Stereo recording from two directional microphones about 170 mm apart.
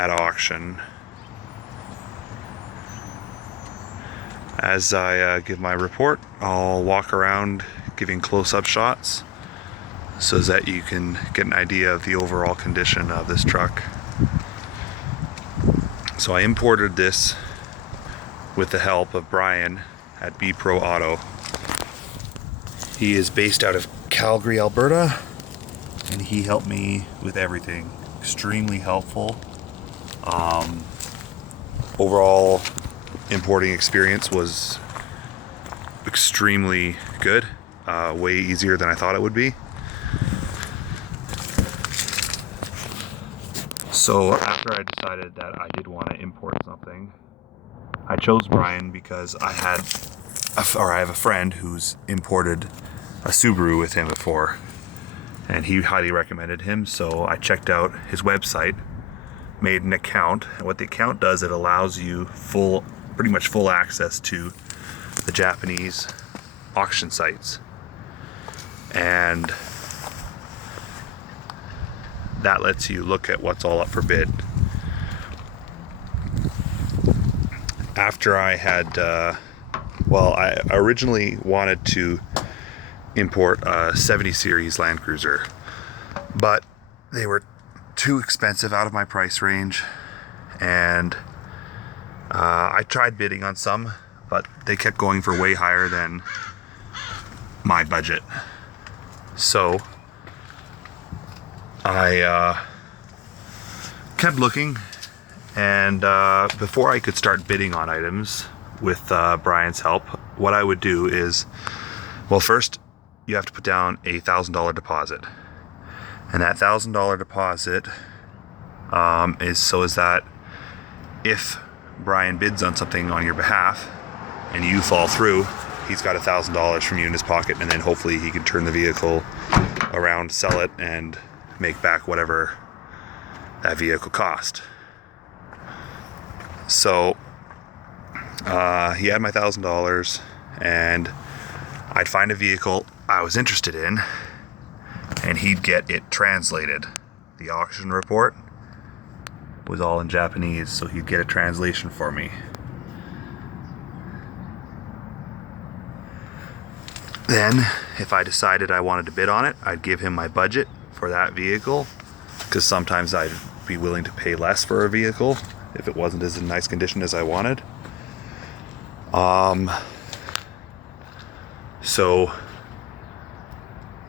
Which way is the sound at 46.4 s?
10° right (ahead or behind).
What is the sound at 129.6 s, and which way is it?
Door, 10° right (ahead or behind).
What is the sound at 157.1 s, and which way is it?
Speech, 5° right (ahead or behind).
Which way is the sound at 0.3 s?
5° right (ahead or behind).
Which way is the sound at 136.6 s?
10° right (ahead or behind).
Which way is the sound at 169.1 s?
Centre (ahead or behind).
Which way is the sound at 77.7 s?
5° right (ahead or behind).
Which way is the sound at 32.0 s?
5° left (ahead or behind).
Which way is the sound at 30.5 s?
15° right (ahead or behind).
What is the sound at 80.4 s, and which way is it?
Speech, 5° right (ahead or behind).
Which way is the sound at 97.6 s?
5° right (ahead or behind).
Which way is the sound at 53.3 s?
25° left (ahead or behind).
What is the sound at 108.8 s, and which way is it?
Speech, 5° left (ahead or behind).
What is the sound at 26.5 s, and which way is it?
Speech, 5° left (ahead or behind).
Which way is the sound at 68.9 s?
Centre (ahead or behind).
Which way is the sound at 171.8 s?
15° right (ahead or behind).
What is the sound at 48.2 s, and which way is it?
Speech, 5° right (ahead or behind).